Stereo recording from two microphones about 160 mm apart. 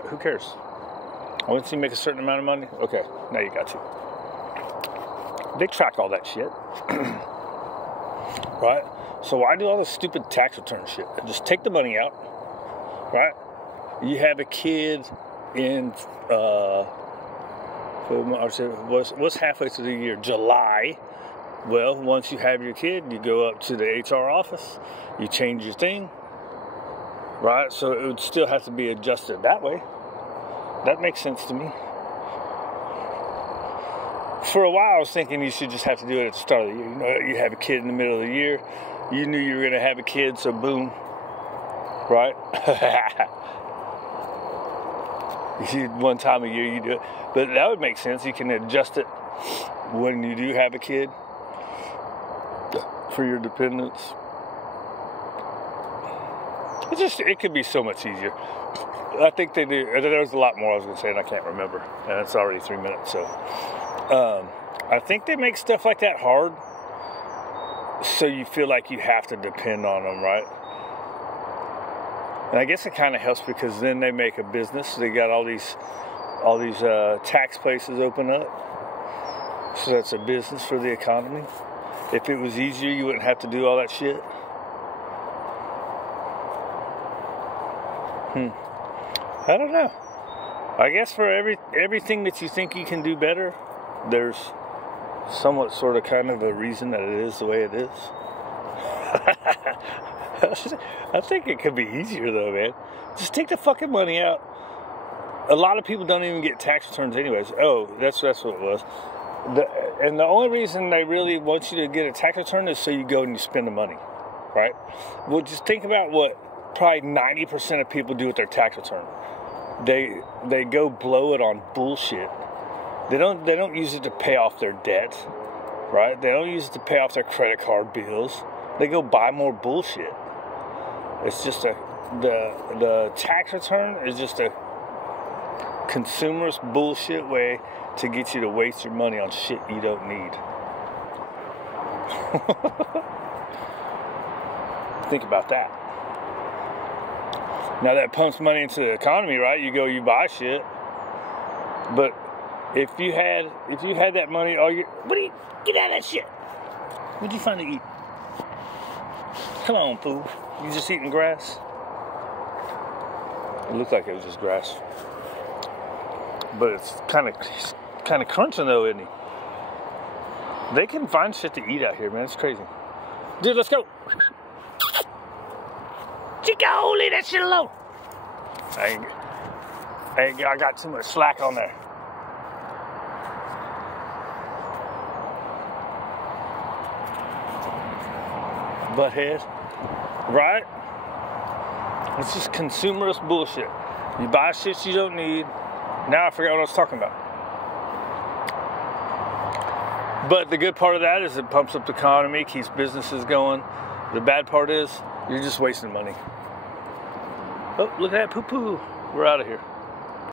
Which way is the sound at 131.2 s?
45° right (ahead or behind).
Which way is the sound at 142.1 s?
60° right (ahead or behind).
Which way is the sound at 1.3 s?
45° right (ahead or behind).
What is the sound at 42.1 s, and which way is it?
Speech, 40° right (ahead or behind).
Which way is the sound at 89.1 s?
50° right (ahead or behind).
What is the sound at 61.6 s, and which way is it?
Speech, 10° right (ahead or behind).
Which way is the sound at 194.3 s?
65° right (ahead or behind).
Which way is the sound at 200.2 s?
55° right (ahead or behind).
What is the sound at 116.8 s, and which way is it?
Speech, 45° right (ahead or behind).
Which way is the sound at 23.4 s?
60° right (ahead or behind).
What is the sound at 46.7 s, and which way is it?
Speech, 45° right (ahead or behind).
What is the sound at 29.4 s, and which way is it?
Speech, 30° right (ahead or behind).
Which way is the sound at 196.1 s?
65° right (ahead or behind).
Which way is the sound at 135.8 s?
60° right (ahead or behind).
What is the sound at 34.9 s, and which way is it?
Speech, 50° right (ahead or behind).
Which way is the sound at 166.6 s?
20° right (ahead or behind).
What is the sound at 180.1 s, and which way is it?
Speech, 15° right (ahead or behind).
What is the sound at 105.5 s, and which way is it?
Speech, 40° right (ahead or behind).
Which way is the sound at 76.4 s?
45° right (ahead or behind).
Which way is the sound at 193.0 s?
40° right (ahead or behind).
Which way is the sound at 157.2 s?
60° right (ahead or behind).